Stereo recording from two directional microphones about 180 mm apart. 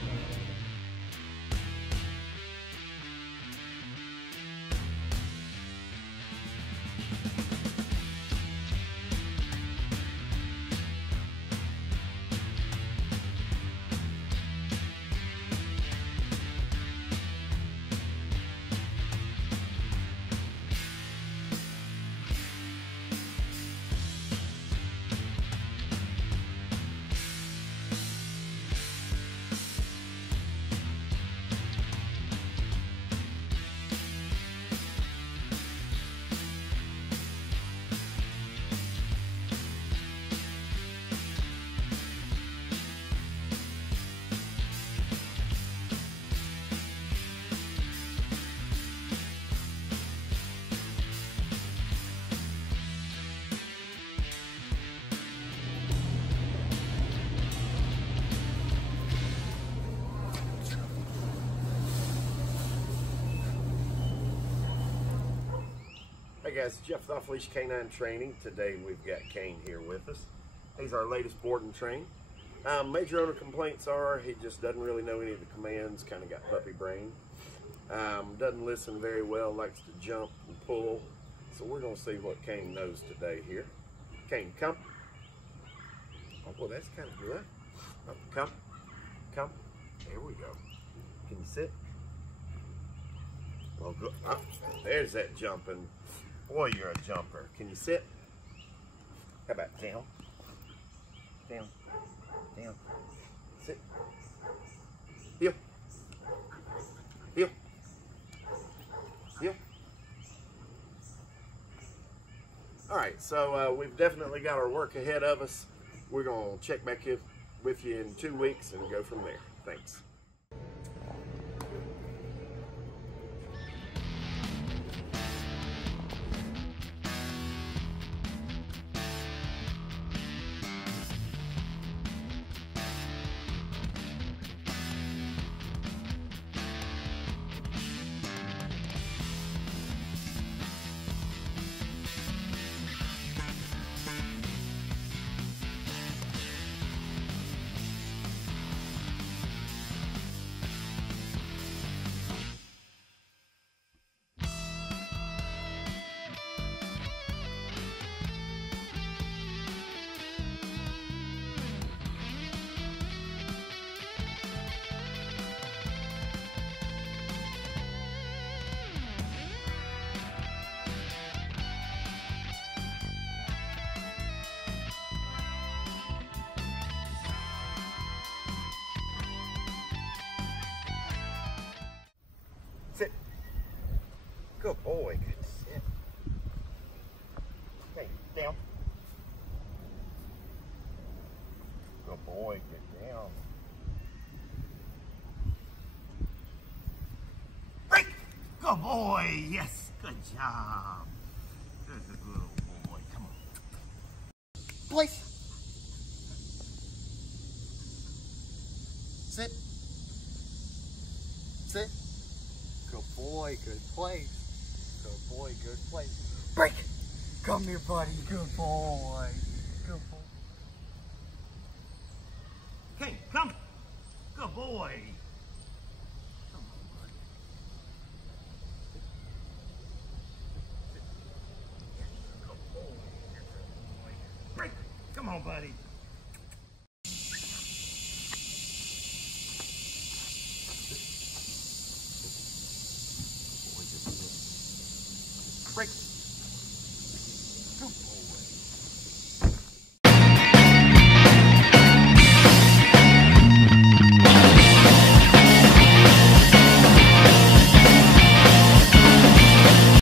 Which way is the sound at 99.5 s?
10° right (ahead or behind).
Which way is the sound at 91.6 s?
10° right (ahead or behind).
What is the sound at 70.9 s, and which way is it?
Speech, 5° right (ahead or behind).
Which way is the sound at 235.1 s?
5° right (ahead or behind).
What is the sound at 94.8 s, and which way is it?
Speech, 10° right (ahead or behind).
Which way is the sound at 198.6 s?
Centre (ahead or behind).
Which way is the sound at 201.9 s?
Centre (ahead or behind).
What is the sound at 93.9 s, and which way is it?
Speech, 5° right (ahead or behind).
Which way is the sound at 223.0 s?
5° right (ahead or behind).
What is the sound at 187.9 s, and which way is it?
Vehicle, 20° right (ahead or behind).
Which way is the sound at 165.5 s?
Centre (ahead or behind).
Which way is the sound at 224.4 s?
10° right (ahead or behind).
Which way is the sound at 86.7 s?
5° right (ahead or behind).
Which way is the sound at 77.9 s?
5° right (ahead or behind).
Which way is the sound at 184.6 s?
10° right (ahead or behind).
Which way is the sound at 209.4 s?
Centre (ahead or behind).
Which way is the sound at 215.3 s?
10° right (ahead or behind).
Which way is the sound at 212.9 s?
Centre (ahead or behind).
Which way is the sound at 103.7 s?
10° right (ahead or behind).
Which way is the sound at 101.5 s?
15° right (ahead or behind).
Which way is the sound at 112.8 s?
Centre (ahead or behind).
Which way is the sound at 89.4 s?
5° right (ahead or behind).